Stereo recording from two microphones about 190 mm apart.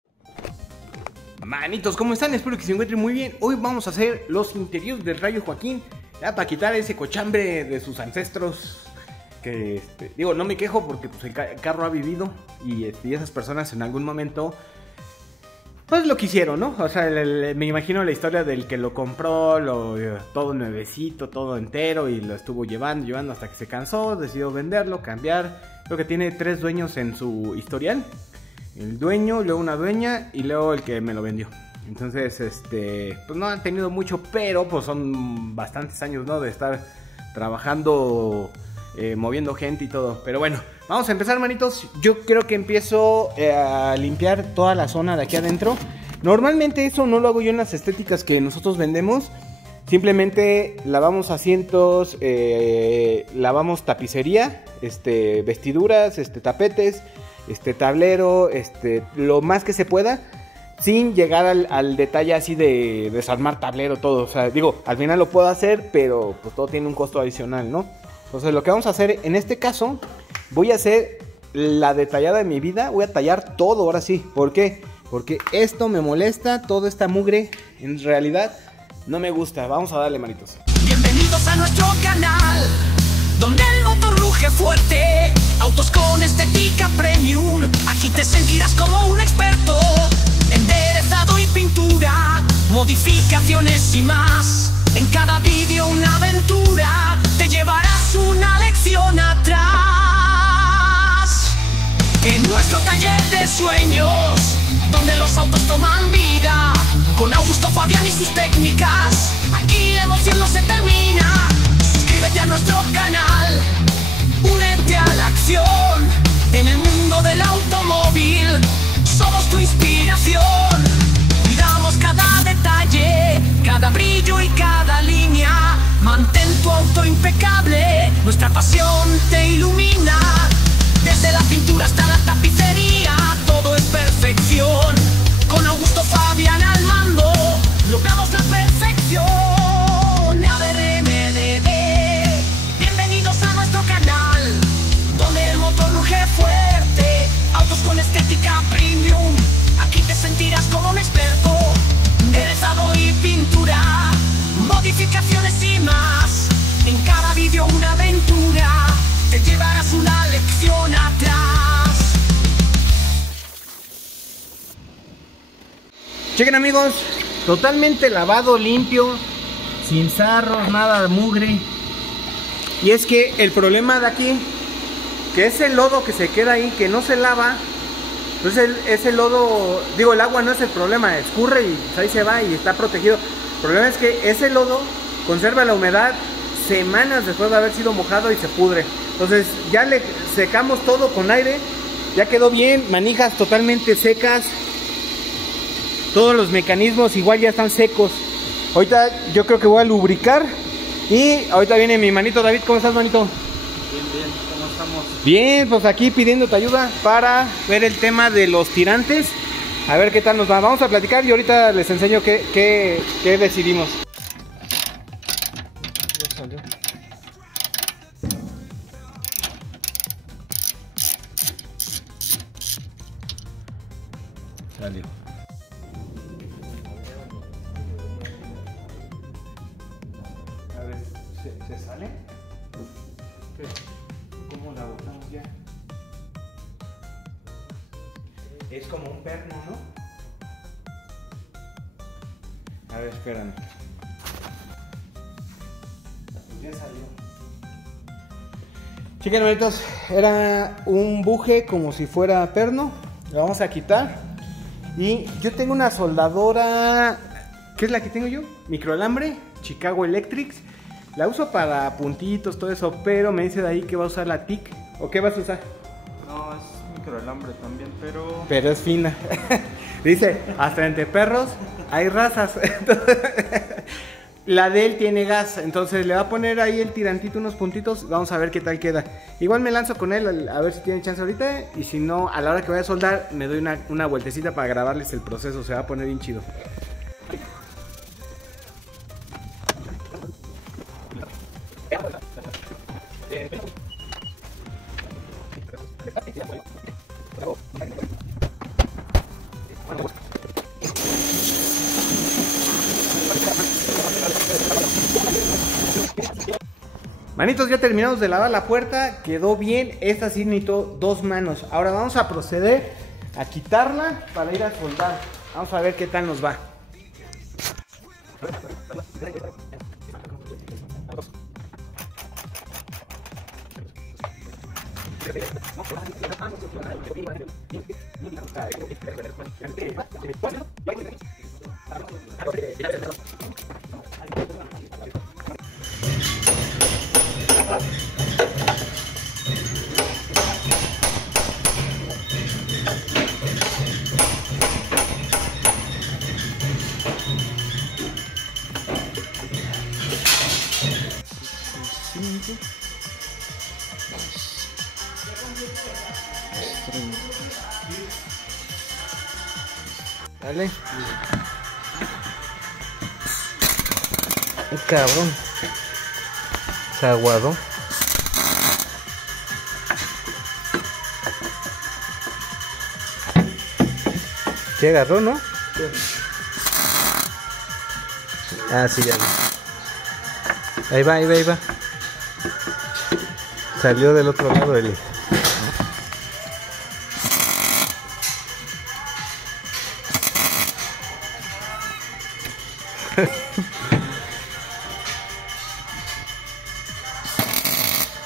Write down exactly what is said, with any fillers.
Manitos, ¿cómo están? Espero que se encuentren muy bien. Hoy vamos a hacer los interiores del Rayo Joaquín, ya para quitar ese cochambre de sus ancestros. Que, este, digo, no me quejo porque pues, el, ca el carro ha vivido y, este, y esas personas en algún momento pues lo quisieron, ¿no? O sea, el, el, me imagino la historia del que lo compró, lo, todo nuevecito, todo entero, y lo estuvo llevando, llevando hasta que se cansó, decidió venderlo, cambiar. Creo que tiene tres dueños en su historial. El dueño, luego una dueña y luego el que me lo vendió. Entonces, este, pues no han tenido mucho, pero pues son bastantes años, ¿no? De estar trabajando, eh, moviendo gente y todo. Pero bueno, vamos a empezar, manitos. Yo creo que empiezo eh, a limpiar toda la zona de aquí adentro. Normalmente eso no lo hago yo en las estéticas que nosotros vendemos. Simplemente lavamos asientos, eh, lavamos tapicería, este, vestiduras, este, tapetes, este tablero, este, lo más que se pueda, sin llegar al, al detalle así de desarmar tablero, todo. O sea, digo, al final lo puedo hacer, pero pues todo tiene un costo adicional, ¿no? Entonces lo que vamos a hacer en este caso, voy a hacer la detallada de mi vida, voy a tallar todo ahora sí. ¿Por qué? Porque esto me molesta, toda esta mugre, en realidad no me gusta. Vamos a darle, manitos. Bienvenidos a nuestro canal, donde el motor ruge fuerte. Autos con estética premium, aquí te sentirás como un experto. Enderezado y pintura, modificaciones y más. En cada vídeo una aventura, te llevarás una lección atrás. En nuestro taller de sueños, donde los autos toman vida, con Augusto Fabián y sus técnicas, aquí la emoción no se termina. Suscríbete a nuestro canal, únete a la acción. En el mundo del automóvil somos tu inspiración. Cuidamos cada detalle, cada brillo y cada línea. Mantén tu auto impecable, nuestra pasión te ilumina. Desde la pintura hasta la tapicería, todo es perfección. Con Augusto Fabián al mando, logramos la perfección. A ver, M D D, bienvenidos a nuestro canal, donde el motor ruge fuerte. Autos con estética premium, aquí te sentirás como un experto. Enderezado y pintura, modificaciones y más. En cada vídeo una aventura, te llevarás una lección atrás. Chequen, amigos, totalmente lavado, limpio, sin sarros, nada de mugre. Y es que el problema de aquí, que ese lodo que se queda ahí, que no se lava, pues el, ese lodo, digo, el agua no es el problema, escurre y pues ahí se va y está protegido. El problema es que ese lodo conserva la humedad semanas después de haber sido mojado y se pudre. Entonces ya le secamos todo con aire, ya quedó bien, manijas totalmente secas, todos los mecanismos igual ya están secos. Ahorita yo creo que voy a lubricar y ahorita viene mi manito David. ¿Cómo estás, manito? Bien, bien, ¿cómo estamos? Bien, pues aquí pidiéndote ayuda para ver el tema de los tirantes, a ver qué tal nos va. Vamos a platicar y ahorita les enseño qué, qué, qué decidimos. Ya salió. Salió. A ver, ¿se, ¿se sale? ¿Qué? ¿Cómo la botamos ya? Es como un perno, ¿no? A ver, espérame. Pues ya salió. Chicos, hermanitos, era un buje como si fuera perno. Lo vamos a quitar. Y yo tengo una soldadora, ¿qué es la que tengo yo? Microalambre, Chicago Electrics. La uso para puntitos, todo eso, pero me dice de ahí que va a usar la T I C. ¿O qué vas a usar? No, es microalambre también, pero... Pero es fina. Dice, hasta entre perros hay razas. La de él tiene gas, entonces le va a poner ahí el tirantito, unos puntitos. Vamos a ver qué tal queda. Igual me lanzo con él a ver si tiene chance ahorita. Y si no, a la hora que vaya a soldar, me doy una, una vueltecita para grabarles el proceso. Se va a poner bien chido. Manitos, ya terminamos de lavar la puerta, quedó bien. Esta sí necesitó dos manos. Ahora vamos a proceder a quitarla para ir a soldar. Vamos a ver qué tal nos va. Dale. Cabrón. Se aguadó. ¿Qué agarró, no? Sí. Ah, sí, ya. Ahí va, ahí va, ahí va. Salió del otro lado el...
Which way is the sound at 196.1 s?
Centre (ahead or behind).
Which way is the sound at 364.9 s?
20° right (ahead or behind).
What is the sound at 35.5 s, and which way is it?
Speech, 10° left (ahead or behind).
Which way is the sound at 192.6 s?
45° left (ahead or behind).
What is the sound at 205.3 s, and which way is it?
Speech, 35° right (ahead or behind).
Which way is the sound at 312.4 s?
20° left (ahead or behind).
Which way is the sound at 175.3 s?
10° left (ahead or behind).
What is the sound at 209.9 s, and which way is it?
Speech, 15° left (ahead or behind).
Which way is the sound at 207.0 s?
5° left (ahead or behind).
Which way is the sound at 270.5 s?
Centre (ahead or behind).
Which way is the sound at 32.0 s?
10° left (ahead or behind).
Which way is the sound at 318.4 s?
Centre (ahead or behind).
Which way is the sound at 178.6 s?
10° left (ahead or behind).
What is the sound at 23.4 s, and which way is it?
Speech, 10° left (ahead or behind).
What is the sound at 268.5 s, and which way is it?
Speech, 10° left (ahead or behind).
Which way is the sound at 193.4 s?
5° left (ahead or behind).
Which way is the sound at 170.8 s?
5° left (ahead or behind).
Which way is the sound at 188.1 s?
5° left (ahead or behind).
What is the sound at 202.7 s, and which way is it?
Speech, 20° right (ahead or behind).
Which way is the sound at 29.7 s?
5° left (ahead or behind).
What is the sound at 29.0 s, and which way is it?
Speech, 15° left (ahead or behind).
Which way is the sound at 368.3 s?
10° left (ahead or behind).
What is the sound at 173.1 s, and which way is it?
Speech, 50° left (ahead or behind).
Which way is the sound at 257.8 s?
Centre (ahead or behind).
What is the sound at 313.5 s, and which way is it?
A man's voice, 5° right (ahead or behind).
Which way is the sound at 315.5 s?
10° right (ahead or behind).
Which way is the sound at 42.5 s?
5° left (ahead or behind).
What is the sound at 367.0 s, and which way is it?
Speech, 15° right (ahead or behind).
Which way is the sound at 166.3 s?
10° left (ahead or behind).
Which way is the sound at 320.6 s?
Centre (ahead or behind).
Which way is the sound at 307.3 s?
5° right (ahead or behind).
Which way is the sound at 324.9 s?
Centre (ahead or behind).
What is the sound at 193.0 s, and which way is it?
Speech, 25° left (ahead or behind).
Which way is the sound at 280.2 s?
15° left (ahead or behind).